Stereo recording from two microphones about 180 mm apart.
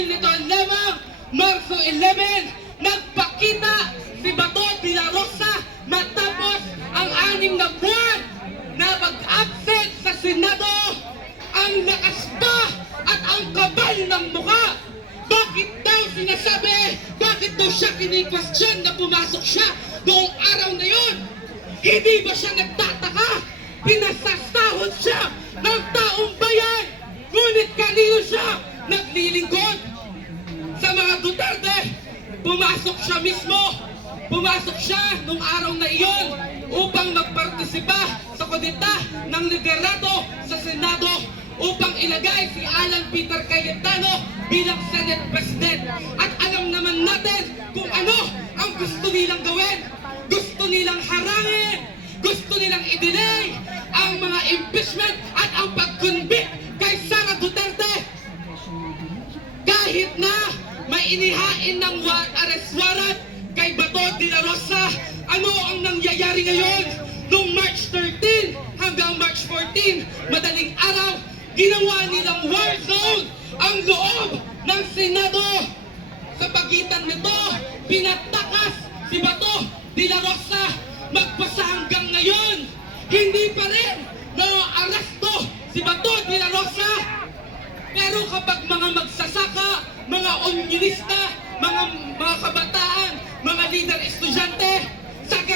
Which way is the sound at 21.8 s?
40° left (ahead or behind).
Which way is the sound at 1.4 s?
20° right (ahead or behind).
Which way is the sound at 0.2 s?
25° right (ahead or behind).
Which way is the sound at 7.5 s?
10° left (ahead or behind).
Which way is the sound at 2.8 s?
5° left (ahead or behind).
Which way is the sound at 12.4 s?
25° left (ahead or behind).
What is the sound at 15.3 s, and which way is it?
Music, 40° left (ahead or behind).